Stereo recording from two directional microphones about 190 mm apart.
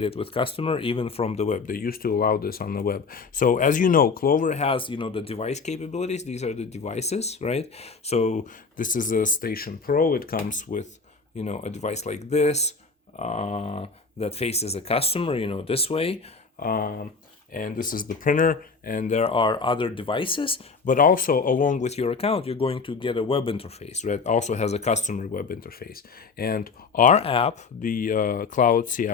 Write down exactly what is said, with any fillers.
it with customer even from the web. They used to allow this on the web. So as you know, Clover has, you know, the device capabilities. These are the devices, right? So this is a Station Pro. It comes with, you know, a device like this uh, that faces a customer, you know, this way. Um, and this is the printer, and there are other devices, but also along with your account, you're going to get a web interface, right? Also has a customer web interface. And our app, the uh, Cloud C I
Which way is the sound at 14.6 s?
35° left (ahead or behind).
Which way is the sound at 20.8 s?
45° left (ahead or behind).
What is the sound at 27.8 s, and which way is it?
Speech, 45° left (ahead or behind).